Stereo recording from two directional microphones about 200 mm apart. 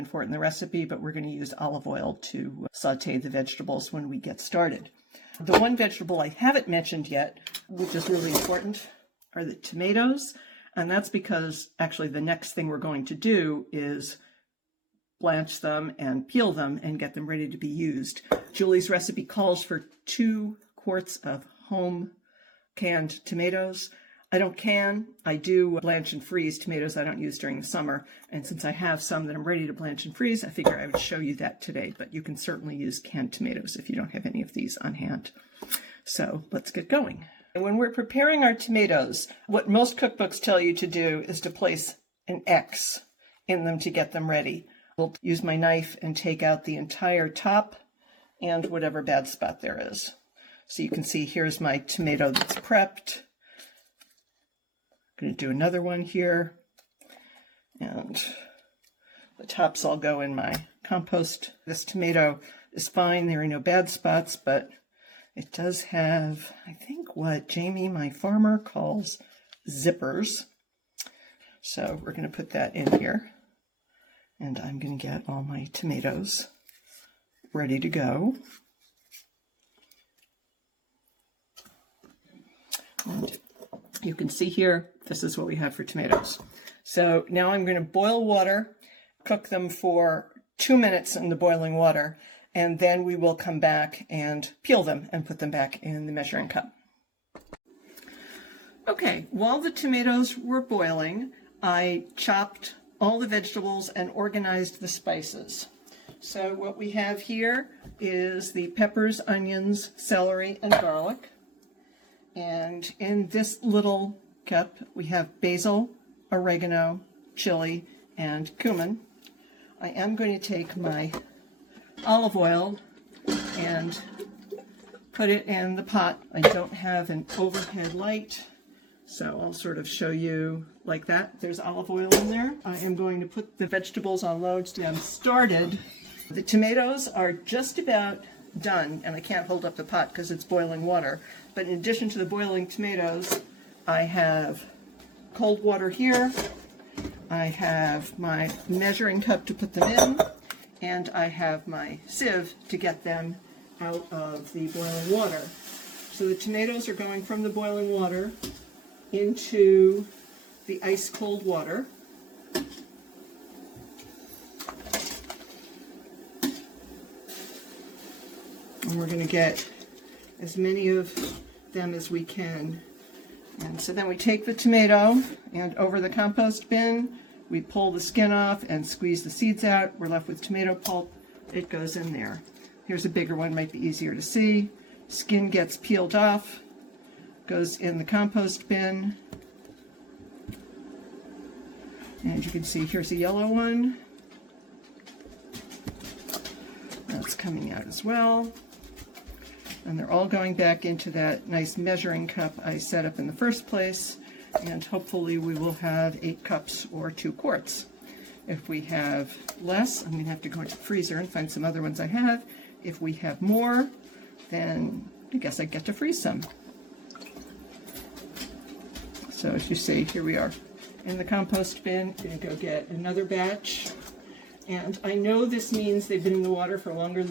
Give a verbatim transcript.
for it in the recipe, but we're going to use olive oil to saute the vegetables when we get started. The one vegetable I haven't mentioned yet, which is really important, are the tomatoes. And that's because actually the next thing we're going to do is blanch them and peel them and get them ready to be used. Julie's recipe calls for two quarts of home canned tomatoes. I don't can, I do blanch and freeze tomatoes I don't use during the summer. And since I have some that I'm ready to blanch and freeze, I figure I would show you that today, but you can certainly use canned tomatoes if you don't have any of these on hand. So let's get going. When we're preparing our tomatoes, what most cookbooks tell you to do is to place an X in them to get them ready. I'll use my knife and take out the entire top and whatever bad spot there is. So you can see here's my tomato that's prepped. I'm going to do another one here. And the tops all go in my compost. This tomato is fine. There are no bad spots, but it does have, I think, what Jamie, my farmer, calls zippers. So we're going to put that in here. And I'm going to get all my tomatoes ready to go. And you can see here, this is what we have for tomatoes. So now I'm going to boil water, cook them for two minutes in the boiling water, and then we will come back and peel them and put them back in the measuring cup. Okay, while the tomatoes were boiling, I chopped all the vegetables and organized the spices. So what we have here is the peppers, onions, celery, and garlic. And in this little cup, we have basil, oregano, chili, and cumin. I am going to take my olive oil and put it in the pot. I don't have an overhead light, so I'll sort of show you like that. There's olive oil in there. I am going to put the vegetables on low to get them started. The tomatoes are just about done, and I can't hold up the pot because it's boiling water. But in addition to the boiling tomatoes, I have cold water here. I have my measuring cup to put them in, and I have my sieve to get them out of the boiling water. So the tomatoes are going from the boiling water into the ice cold water. And we're going to get as many of them as we can. And so then we take the tomato and over the compost bin, we pull the skin off and squeeze the seeds out. We're left with tomato pulp. It goes in there. Here's a bigger one, might be easier to see. Skin gets peeled off, goes in the compost bin. And you can see here's a yellow one. That's coming out as well. And they're all going back into that nice measuring cup I set up in the first place. And hopefully we will have eight cups or two quarts. If we have less, I'm going to have to go into the freezer and find some other ones I have. If we have more, then I guess I get to freeze some. So as you see, here we are in the compost bin. I'm going to go get another batch. And I know this means they've been in the water for longer than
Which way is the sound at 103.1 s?
15° left (ahead or behind).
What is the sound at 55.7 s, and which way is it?
Speech, 15° left (ahead or behind).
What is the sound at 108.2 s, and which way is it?
Speech, 20° left (ahead or behind).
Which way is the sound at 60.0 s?
15° left (ahead or behind).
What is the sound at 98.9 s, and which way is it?
Speech, 15° left (ahead or behind).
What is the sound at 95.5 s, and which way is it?
Speech, 15° left (ahead or behind).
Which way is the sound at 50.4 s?
15° left (ahead or behind).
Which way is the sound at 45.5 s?
15° left (ahead or behind).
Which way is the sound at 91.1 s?
15° left (ahead or behind).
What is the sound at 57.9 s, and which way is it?
Speech, 15° left (ahead or behind).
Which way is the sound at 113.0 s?
15° left (ahead or behind).